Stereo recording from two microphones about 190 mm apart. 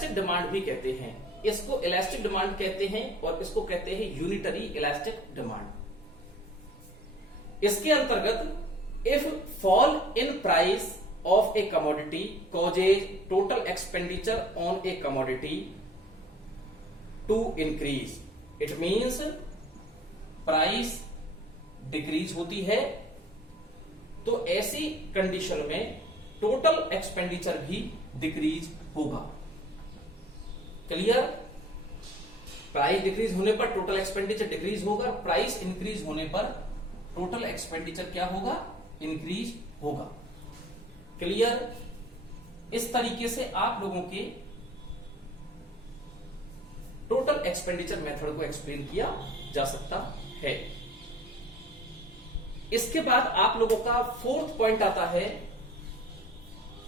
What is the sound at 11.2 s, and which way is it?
Speech, 40° left (ahead or behind).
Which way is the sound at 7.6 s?
40° left (ahead or behind).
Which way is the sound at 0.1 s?
45° left (ahead or behind).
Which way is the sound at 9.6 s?
45° left (ahead or behind).